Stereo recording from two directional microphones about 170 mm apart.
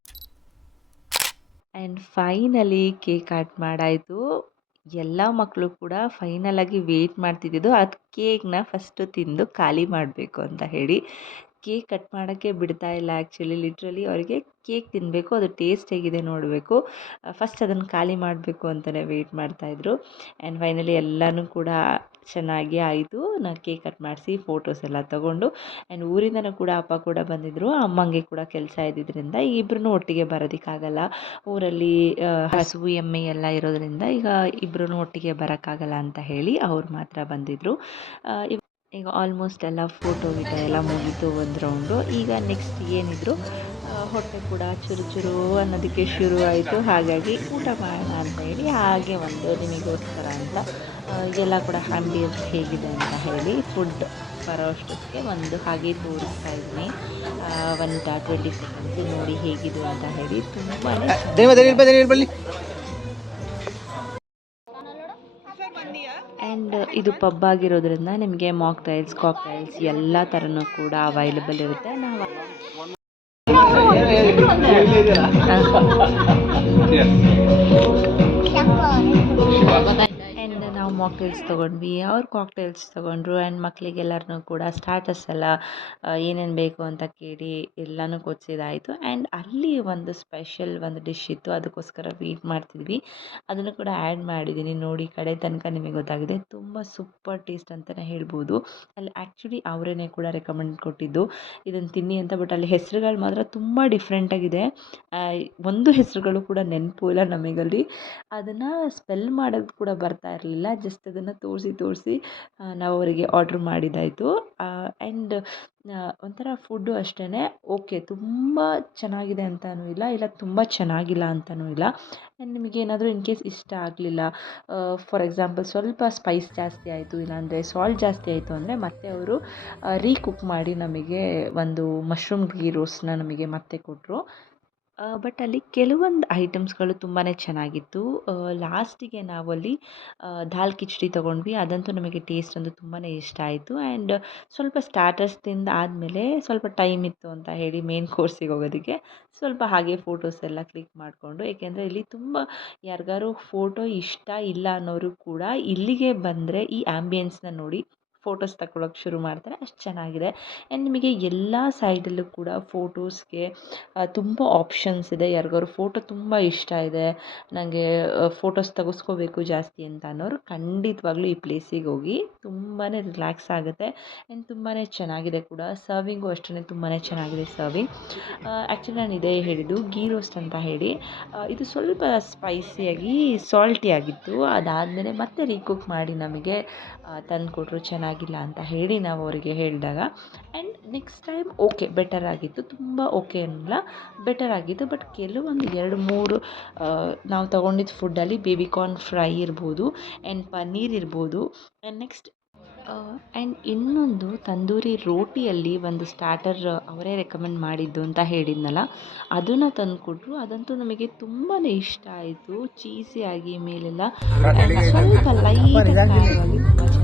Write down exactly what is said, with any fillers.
And finally cake cut ಮಾಡಾಯಿತು. ಎಲ್ಲ ಮಕ್ಕಳು ಕೂಡ ಫೈನಲಾಗಿ ವೆಯ್ಟ್ ಮಾಡ್ತಿದ್ದಿದ್ದು ಅದು ಕೇಕ್ನ ಫಸ್ಟು ತಿಂದು ಖಾಲಿ ಮಾಡಬೇಕು ಅಂತ ಹೇಳಿ. ಕೇಕ್ ಕಟ್ ಮಾಡೋಕ್ಕೆ ಬಿಡ್ತಾ ಇಲ್ಲ ಆ್ಯಕ್ಚುಲಿ. ಲಿಟ್ರಲಿ ಅವರಿಗೆ ಕೇಕ್ ತಿನ್ನಬೇಕು, ಅದು ಟೇಸ್ಟ್ ಹೇಗಿದೆ ನೋಡಬೇಕು, ಫಸ್ಟ್ ಅದನ್ನು ಖಾಲಿ ಮಾಡಬೇಕು ಅಂತಲೇ ವೆಯ್ಟ್ ಮಾಡ್ತಾಯಿದ್ರು. ಆ್ಯಂಡ್ ಫೈನಲಿ ಎಲ್ಲನೂ ಕೂಡ ಚೆನ್ನಾಗಿ ಆಯಿತು. ನಾನು ಕೇಕ್ ಕಟ್ ಮಾಡಿಸಿ ಫೋಟೋಸ್ ಎಲ್ಲ ತೊಗೊಂಡು ಆ್ಯಂಡ್ ಊರಿಂದನೂ ಕೂಡ ಅಪ್ಪ ಕೂಡ ಬಂದಿದ್ದರು. ಅಮ್ಮಂಗೆ ಕೂಡ ಕೆಲಸ ಇದ್ದಿದ್ದರಿಂದ ಇಬ್ಬರೂ ಒಟ್ಟಿಗೆ ಬರೋದಕ್ಕಾಗಲ್ಲ. ಊರಲ್ಲಿ ಹಸು ಎಮ್ಮೆ ಎಲ್ಲ ಇರೋದ್ರಿಂದ ಈಗ ಇಬ್ಬರೂ ಒಟ್ಟಿಗೆ ಬರೋಕ್ಕಾಗಲ್ಲ ಅಂತ ಹೇಳಿ ಅವ್ರು ಮಾತ್ರ ಬಂದಿದ್ದರು. ಈಗ ಆಲ್ಮೋಸ್ಟ್ ಎಲ್ಲ ಫೋಟೋ ವಿಡಿಯೋ ಎಲ್ಲ ಮುಗೀತು ಒಂದು ರೌಂಡು. ಈಗ ನೆಕ್ಸ್ಟ್ ಏನಿದ್ರು ಹೊಟ್ಟೆ ಕೂಡ ಚುರು ಚುರು ಅನ್ನೋದಕ್ಕೆ ಶುರು ಆಯಿತು. ಹಾಗಾಗಿ ಊಟ ಮಾಡೋಣ ಅಂತ ಹೇಳಿ ಹಾಗೆ ಒಂದು ನಿಮಗೋಸ್ಕರ ಅಂತ ಎಲ್ಲ ಕೂಡ ಆಂಬಿಯನ್ಸ್ ಹೇಗಿದೆ ಅಂತ ಹೇಳಿ ಫುಡ್ ಬರೋ ಅಷ್ಟೊತ್ತಿಗೆ ಒಂದು ಹಾಗೆ ತೋರಿಸ್ತಾ ಇದ್ದೀನಿ. ಒಂದು ಟ್ವೆಂಟಿ ಸೆಕೆಂಡ್ಸ್ ನೋಡಿ ಹೇಗಿದೆ ಅಂತ ಹೇಳಿ. ತುಂಬಾ ಆ್ಯಂಡ್ ಇದು ಪಬ್ ಆಗಿರೋದ್ರಿಂದ ನಿಮಗೆ ಮಾಕ್ಟೈಲ್ಸ್ ಕಾಕ್ಟೈಲ್ಸ್ ಎಲ್ಲ ಥರನೂ ಕೂಡ ಅವೈಲೇಬಲ್ ಇರುತ್ತೆ. ನಾವು ಆ್ಯಂಡ್ ನಾವು ಮಾಕ್ಟೈಲ್ಸ್ ತೊಗೊಂಡ್ವಿ, ಅವ್ರು ಕಾಕ್ಟೈಲ್ಸ್ ತೊಗೊಂಡ್ರು. ಆ್ಯಂಡ್ ಮಕ್ಕಳಿಗೆಲ್ಲರನ್ನೂ ಕೂಡ ಸ್ಟಾರ್ಟರ್ಸ್ ಎಲ್ಲ ಏನೇನು ಬೇಕು ಅಂತ ಕೇಳಿ ಎಲ್ಲನೂ ಕೊಡಿಸಿದಾಯಿತು. ಆ್ಯಂಡ್ ಅಲ್ಲಿ ಒಂದು ಸ್ಪೆಷಲ್ ಒಂದು ಡಿಶ್ ಇತ್ತು, ಅದಕ್ಕೋಸ್ಕರ ವೆಯ್ಟ್ ಮಾಡ್ತಿದ್ವಿ. ಅದನ್ನು ಕೂಡ ಆ್ಯಡ್ ಮಾಡಿದ್ದೀನಿ ನೋಡಿ. ಕಡೆ ತನಕ ನಿಮಗೆ ಗೊತ್ತಾಗಿದೆ, ತುಂಬ ಸೂಪರ್ ಟೇಸ್ಟ್ ಅಂತಲೇ ಹೇಳ್ಬೋದು. ಅಲ್ಲಿ ಆ್ಯಕ್ಚುಲಿ ಅವರೇ ಕೂಡ ರೆಕಮೆಂಡ್ ಕೊಟ್ಟಿದ್ದು ಇದನ್ನು ತಿನ್ನಿ ಅಂತ. ಬಟ್ ಅಲ್ಲಿ ಹೆಸರುಗಳು ಮಾತ್ರ ತುಂಬ ಡಿಫ್ರೆಂಟಾಗಿದೆ. ಒಂದು ಹೆಸರುಗಳು ಕೂಡ ನೆನಪು ಇಲ್ಲ ನಮಗಲ್ಲಿ. ಅದನ್ನು ಸ್ಪೆಲ್ ಮಾಡೋದು ಕೂಡ ಬರ್ತಾ ಇರಲಿಲ್ಲ. ಜಸ್ಟ್ ಅದನ್ನು ತೋರಿಸಿ ತೋರಿಸಿ ನಾವು ಅವರಿಗೆ ಆರ್ಡ್ರ್ ಮಾಡಿದ್ದಾಯಿತು. ಆ್ಯಂಡ್ ಒಂಥರ ಫುಡ್ಡು ಅಷ್ಟೇ ಓಕೆ, ತುಂಬ ಚೆನ್ನಾಗಿದೆ ಅಂತಲೂ ಇಲ್ಲ, ಇಲ್ಲ ತುಂಬ ಚೆನ್ನಾಗಿಲ್ಲ ಅಂತಲೂ ಇಲ್ಲ. ಆ್ಯಂಡ್ ನಿಮಗೇನಾದರೂ ಇನ್ ಕೇಸ್ ಇಷ್ಟ ಆಗಲಿಲ್ಲ, ಫಾರ್ ಎಕ್ಸಾಂಪಲ್ ಸ್ವಲ್ಪ ಸ್ಪೈಸ್ ಜಾಸ್ತಿ ಆಯಿತು, ಇಲ್ಲಾಂದರೆ ಸಾಲ್ಟ್ ಜಾಸ್ತಿ ಆಯಿತು ಅಂದರೆ ಮತ್ತೆ ಅವರು ರೀಕುಕ್ ಮಾಡಿ ನಮಗೆ ಒಂದು ಮಶ್ರೂಮ್ ಗೀ ರೋಸ್ಟ್ನ ನಮಗೆ ಮತ್ತೆ ಕೊಟ್ಟರು. ಬಟ್ ಅಲ್ಲಿ ಕೆಲವೊಂದು ಐಟಮ್ಸ್ಗಳು ತುಂಬಾ ಚೆನ್ನಾಗಿತ್ತು. ಲಾಸ್ಟಿಗೆ ನಾವಲ್ಲಿ ದಾಲ್ ಕಿಚಡಿ ತೊಗೊಂಡ್ವಿ. ಅದಂತೂ ನಮಗೆ ಟೇಸ್ಟ್ ಅಂತೂ ತುಂಬಾ ಇಷ್ಟ ಆಯಿತು. ಆ್ಯಂಡ್ ಸ್ವಲ್ಪ ಸ್ಟಾರ್ಟರ್ಸ್ ತಿಂದು ಆದಮೇಲೆ ಸ್ವಲ್ಪ ಟೈಮ್ ಇತ್ತು ಅಂತ ಹೇಳಿ ಮೇನ್ ಕೋರ್ಸಿಗೆ ಹೋಗೋದಕ್ಕೆ ಸ್ವಲ್ಪ ಹಾಗೆ ಫೋಟೋಸ್ ಎಲ್ಲ ಕ್ಲಿಕ್ ಮಾಡಿಕೊಂಡು, ಏಕೆಂದರೆ ಇಲ್ಲಿ ತುಂಬ ಯಾರಿಗಾರು ಫೋಟೋ ಇಷ್ಟ ಇಲ್ಲ ಅನ್ನೋರು ಕೂಡ ಇಲ್ಲಿಗೆ ಬಂದರೆ ಈ ಆ್ಯಂಬಿಯನ್ಸ್ನ ನೋಡಿ ಫೋಟೋಸ್ ತಗೊಳ್ಳೋಕೆ ಶುರು ಮಾಡ್ತಾರೆ. ಅಷ್ಟು ಚೆನ್ನಾಗಿದೆ. ಆ್ಯಂಡ್ ನಿಮಗೆ ಎಲ್ಲ ಸೈಡಲ್ಲೂ ಕೂಡ ಫೋಟೋಸ್ಗೆ ತುಂಬ ಆಪ್ಷನ್ಸ್ ಇದೆ. ಯಾರಿಗಾದ್ರು ಫೋಟೋ ತುಂಬ ಇಷ್ಟ ಇದೆ, ನನಗೆ ಫೋಟೋಸ್ ತೆಗೆಸ್ಕೋಬೇಕು ಜಾಸ್ತಿ ಅಂತ ಅನ್ನೋರು ಖಂಡಿತವಾಗ್ಲೂ ಈ ಪ್ಲೇಸಿಗೆ ಹೋಗಿ ತುಂಬಾ ರಿಲ್ಯಾಕ್ಸ್ ಆಗುತ್ತೆ. ಆ್ಯಂಡ್ ತುಂಬಾ ಚೆನ್ನಾಗಿದೆ ಕೂಡ. ಸರ್ವಿಂಗು ಅಷ್ಟೇ ತುಂಬಾ ಚೆನ್ನಾಗಿದೆ ಸರ್ವಿಂಗ್. ಆ್ಯಕ್ಚುಲಿ ನಾನು ಇದೇ ಹೇಳಿದ್ದು ಗೀ ರೋಸ್ಟ್ ಅಂತ ಹೇಳಿ. ಇದು ಸ್ವಲ್ಪ ಸ್ಪೈಸಿಯಾಗಿ ಸಾಲ್ಟಿ ಆಗಿತ್ತು. ಅದಾದಮೇಲೆ ಮತ್ತೆ ರೀಕುಕ್ ಮಾಡಿ ನಮಗೆ ತಂದು ಕೊಟ್ಟರು. ಚೆನ್ನಾಗಿಲ್ಲ ಅಂತ ಹೇಳಿ ನಾವು ಅವರಿಗೆ ಹೇಳಿದಾಗ. And next time okay better ಆಗಿತ್ತು, ತುಂಬ ಓಕೆ ಅನ್ನಲ್ಲ, ಬೆಟರ್ ಆಗಿತ್ತು. ಬಟ್ ಕೆಲವೊಂದು ಎರಡು ಮೂರು ನಾವು ತೊಗೊಂಡಿದ್ದ ಫುಡ್ಡಲ್ಲಿ ಬೇಬಿಕಾರ್ನ್ ಫ್ರೈ ಇರ್ಬೋದು, ಆ್ಯಂಡ್ ಪನ್ನೀರ್ ಇರ್ಬೋದು, ಆ್ಯಂಡ್ ನೆಕ್ಸ್ಟ್ ಆ್ಯಂಡ್ ಇನ್ನೊಂದು ತಂದೂರಿ ರೋಟಿಯಲ್ಲಿ ಒಂದು ಸ್ಟಾರ್ಟರ್ ಅವರೇ ರೆಕಮೆಂಡ್ ಮಾಡಿದ್ದು ಅಂತ ಹೇಳಿದ್ನಲ್ಲ, ಅದನ್ನು ತಂದುಕೊಟ್ರು. ಅದಂತೂ ನಮಗೆ ತುಂಬಾ ಇಷ್ಟ ಆಯಿತು. ಚೀಸಿಯಾಗಿ ಮೇಲೆಲ್ಲ ಸ್ವಲ್ಪ ಲೈಟ್ ಖಾರವಾಗಿ ತುಂಬ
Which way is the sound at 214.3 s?
10° left (ahead or behind).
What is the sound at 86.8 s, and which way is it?
Speech, 40° left (ahead or behind).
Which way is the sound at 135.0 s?
50° left (ahead or behind).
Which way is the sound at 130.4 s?
25° left (ahead or behind).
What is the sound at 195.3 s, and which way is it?
Speech, 25° left (ahead or behind).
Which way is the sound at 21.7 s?
50° left (ahead or behind).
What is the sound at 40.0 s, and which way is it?
Speech, centre (ahead or behind).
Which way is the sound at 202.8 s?
50° left (ahead or behind).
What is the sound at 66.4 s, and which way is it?
A woman's voice, 45° left (ahead or behind).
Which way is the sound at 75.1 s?
25° right (ahead or behind).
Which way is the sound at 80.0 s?
50° left (ahead or behind).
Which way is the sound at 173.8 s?
35° left (ahead or behind).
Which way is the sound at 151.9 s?
35° left (ahead or behind).